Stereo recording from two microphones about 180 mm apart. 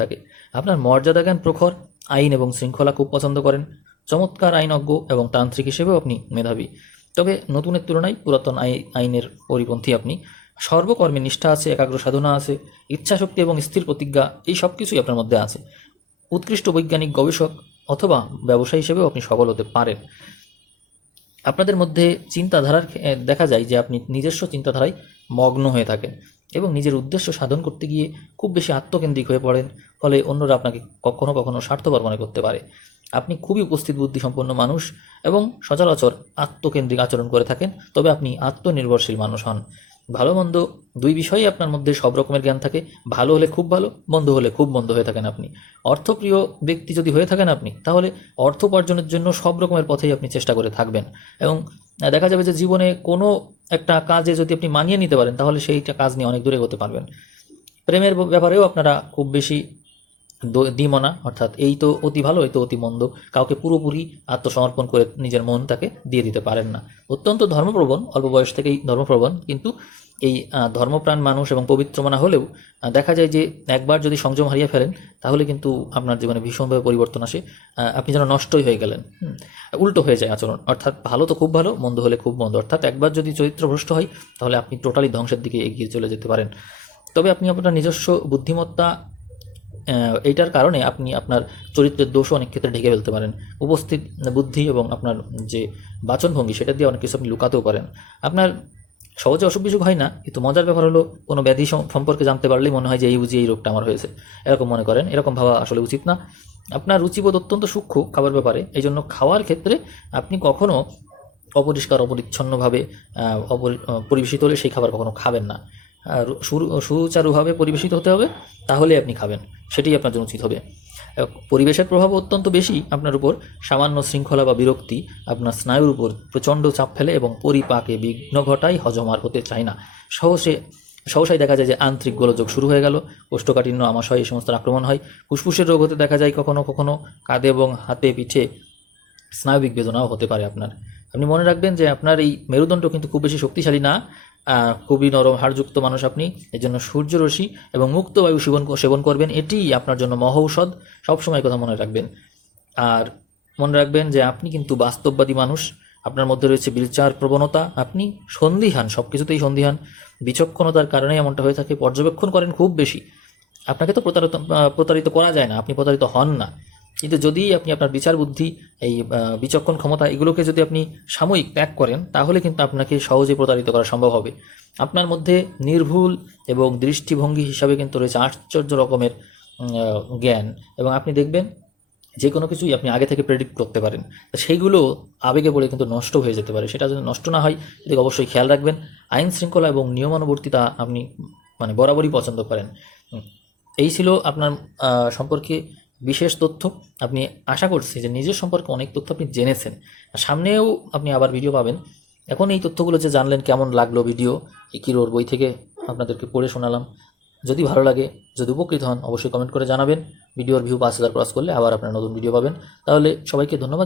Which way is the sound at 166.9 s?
45° left (ahead or behind).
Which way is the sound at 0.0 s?
50° left (ahead or behind).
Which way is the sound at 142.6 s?
45° left (ahead or behind).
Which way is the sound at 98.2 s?
40° left (ahead or behind).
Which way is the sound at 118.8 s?
45° left (ahead or behind).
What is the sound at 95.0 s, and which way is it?
Speech, 40° left (ahead or behind).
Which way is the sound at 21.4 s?
50° left (ahead or behind).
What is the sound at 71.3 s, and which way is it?
Speech, 45° left (ahead or behind).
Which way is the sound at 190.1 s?
45° left (ahead or behind).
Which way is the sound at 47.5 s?
40° left (ahead or behind).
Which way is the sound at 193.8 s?
45° left (ahead or behind).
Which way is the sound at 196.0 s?
45° left (ahead or behind).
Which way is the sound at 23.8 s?
40° left (ahead or behind).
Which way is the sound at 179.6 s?
30° left (ahead or behind).